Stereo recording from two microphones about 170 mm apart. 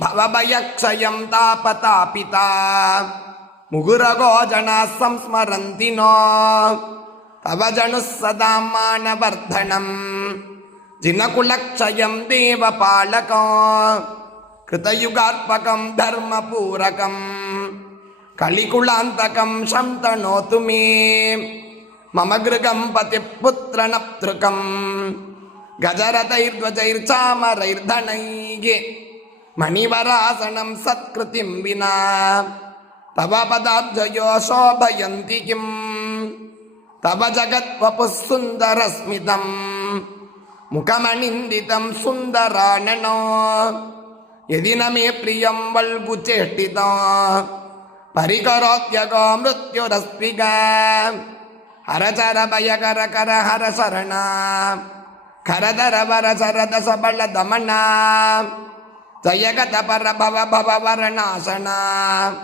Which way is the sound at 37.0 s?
20° left (ahead or behind).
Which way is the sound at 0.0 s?
15° left (ahead or behind).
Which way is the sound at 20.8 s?
15° left (ahead or behind).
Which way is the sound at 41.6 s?
15° left (ahead or behind).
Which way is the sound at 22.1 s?
15° left (ahead or behind).